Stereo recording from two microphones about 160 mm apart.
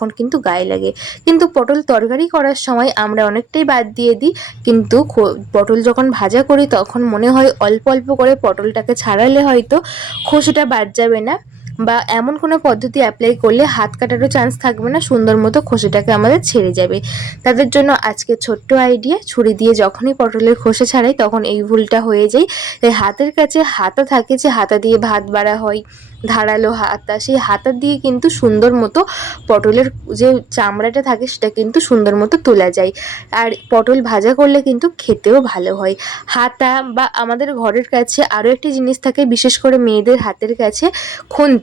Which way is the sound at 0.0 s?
25° right (ahead or behind).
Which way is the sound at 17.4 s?
20° right (ahead or behind).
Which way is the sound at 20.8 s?
30° right (ahead or behind).